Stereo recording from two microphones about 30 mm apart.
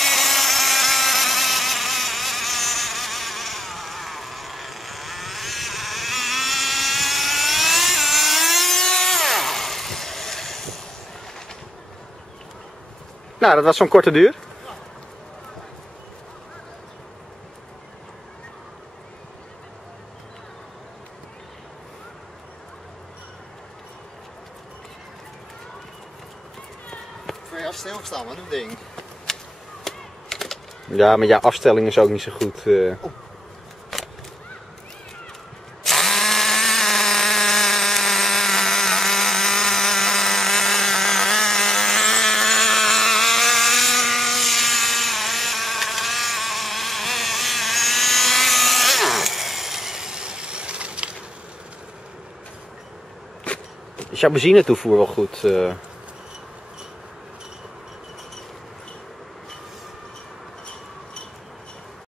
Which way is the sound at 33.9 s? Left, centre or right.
Centre.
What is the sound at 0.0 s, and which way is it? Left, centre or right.
Vehicle, centre.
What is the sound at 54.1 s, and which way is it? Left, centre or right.
Speech, centre.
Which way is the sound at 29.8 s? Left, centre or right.
Centre.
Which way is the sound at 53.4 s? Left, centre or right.
Left.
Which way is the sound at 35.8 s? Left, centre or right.
Centre.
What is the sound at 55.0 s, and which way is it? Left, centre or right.
Speech, centre.